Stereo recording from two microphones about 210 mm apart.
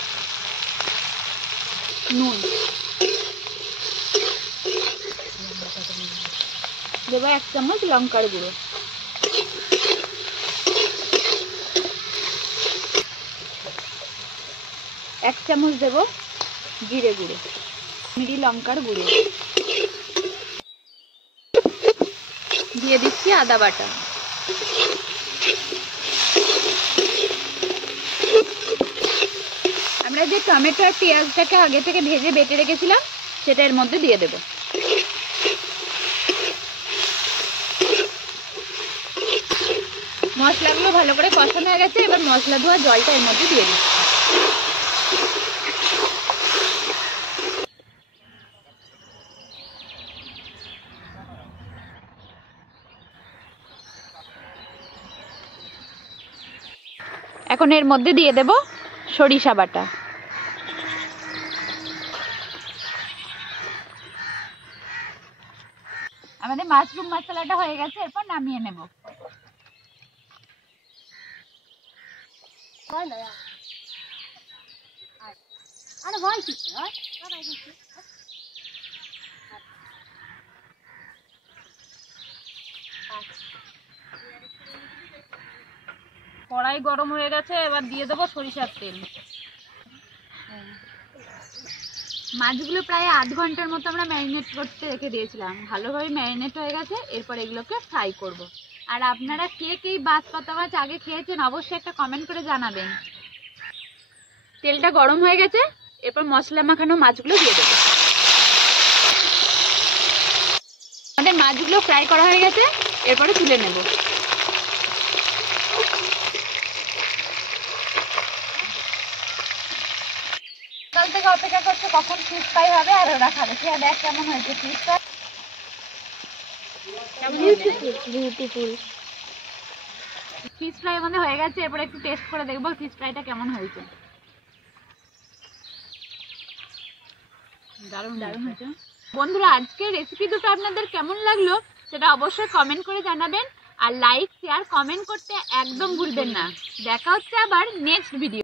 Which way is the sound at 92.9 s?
10° right (ahead or behind).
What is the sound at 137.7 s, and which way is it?
A woman's voice, centre (ahead or behind).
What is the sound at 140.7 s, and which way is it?
A woman's voice, centre (ahead or behind).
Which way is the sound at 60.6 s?
Centre (ahead or behind).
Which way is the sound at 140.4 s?
20° left (ahead or behind).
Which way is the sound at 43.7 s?
Centre (ahead or behind).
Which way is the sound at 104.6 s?
55° right (ahead or behind).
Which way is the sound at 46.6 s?
5° right (ahead or behind).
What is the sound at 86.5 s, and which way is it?
Speech, 15° left (ahead or behind).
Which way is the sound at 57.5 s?
5° right (ahead or behind).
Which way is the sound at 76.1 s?
Centre (ahead or behind).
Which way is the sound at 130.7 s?
Centre (ahead or behind).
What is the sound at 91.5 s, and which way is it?
Bird vocalization, centre (ahead or behind).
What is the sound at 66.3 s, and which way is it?
A woman's voice, 5° right (ahead or behind).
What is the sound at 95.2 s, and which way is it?
A woman's voice, centre (ahead or behind).